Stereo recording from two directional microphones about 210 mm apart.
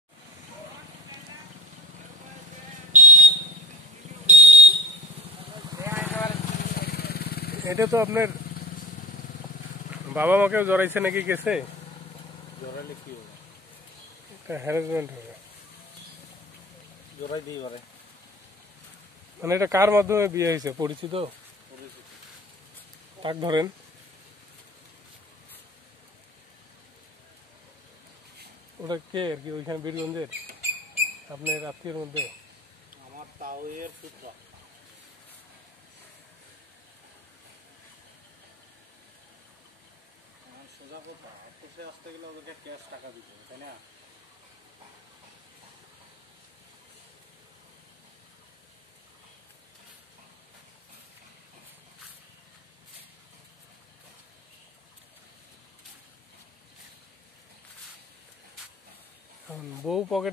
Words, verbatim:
এটা তো আপনার বাবা মাকেও জড়াইছে নাকি গেছে? জড়াইলে কি হবে? এটা হ্যারাসমেন্ট হবে। জড়াই দিই পারে। মানে এটা কার মাধ্যমে বিয়ে হয়েছে? পরিচিত? পরিচিত। তাক ধরেন। ওটা কে আর কি ওইখানে বীরগঞ্জের আপনার আত্মীয়ের মধ্যে? আমার তাওয়ের পুত্র। সোজা কথা, অফিসে আসতে গেলে ওদেরকে ক্যাশ টাকা দিতে হবে, তাই না? বউ পকেট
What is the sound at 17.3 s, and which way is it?
Speech, 25° left (ahead or behind).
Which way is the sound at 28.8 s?
20° right (ahead or behind).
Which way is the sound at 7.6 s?
15° right (ahead or behind).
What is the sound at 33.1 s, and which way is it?
Speech, 40° right (ahead or behind).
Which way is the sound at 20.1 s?
15° right (ahead or behind).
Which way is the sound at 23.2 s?
25° right (ahead or behind).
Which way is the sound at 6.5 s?
40° left (ahead or behind).